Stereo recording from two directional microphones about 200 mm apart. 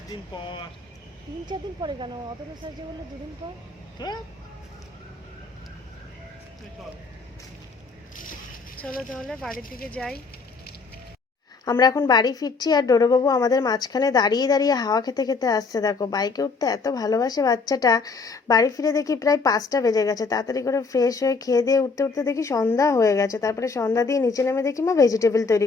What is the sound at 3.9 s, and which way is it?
Speech, 20° left (ahead or behind).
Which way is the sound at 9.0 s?
Centre (ahead or behind).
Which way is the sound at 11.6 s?
20° left (ahead or behind).